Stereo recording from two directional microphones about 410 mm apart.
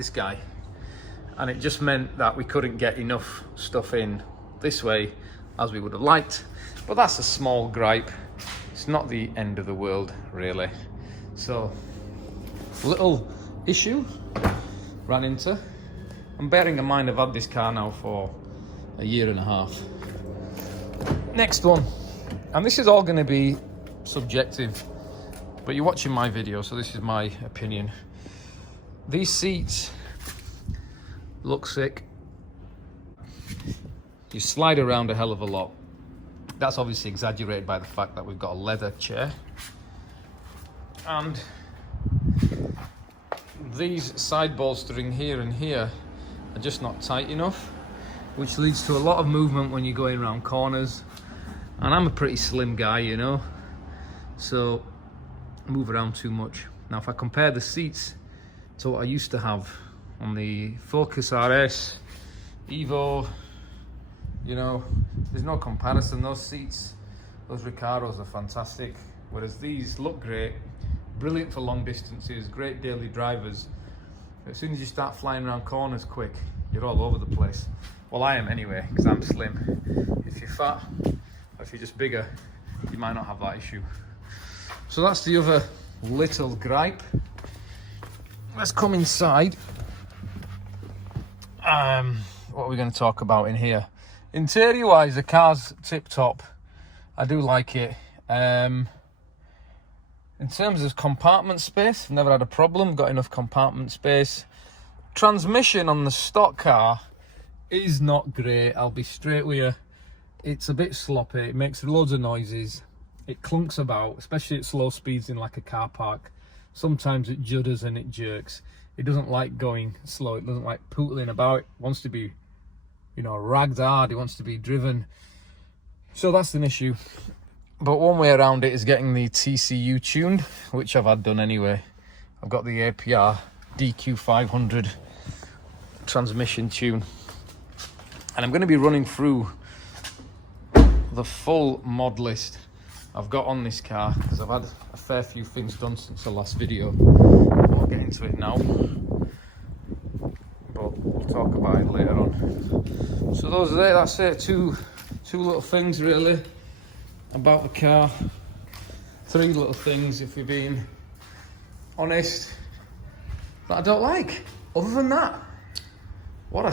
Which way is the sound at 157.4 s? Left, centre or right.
Right.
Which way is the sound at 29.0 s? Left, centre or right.
Centre.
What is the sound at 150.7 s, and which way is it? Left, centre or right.
Speech, centre.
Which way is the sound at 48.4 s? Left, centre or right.
Centre.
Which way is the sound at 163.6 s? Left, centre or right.
Centre.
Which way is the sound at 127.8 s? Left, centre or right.
Centre.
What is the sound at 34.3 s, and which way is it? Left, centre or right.
Speech, centre.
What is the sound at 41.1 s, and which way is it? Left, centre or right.
Speech, centre.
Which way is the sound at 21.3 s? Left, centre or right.
Centre.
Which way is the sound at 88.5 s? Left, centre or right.
Centre.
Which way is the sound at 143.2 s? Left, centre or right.
Centre.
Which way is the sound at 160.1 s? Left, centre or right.
Centre.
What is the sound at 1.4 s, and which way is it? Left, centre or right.
Speech, centre.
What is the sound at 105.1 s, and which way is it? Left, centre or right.
Speech, centre.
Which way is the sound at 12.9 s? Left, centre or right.
Centre.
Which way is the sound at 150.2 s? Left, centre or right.
Centre.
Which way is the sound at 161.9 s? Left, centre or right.
Centre.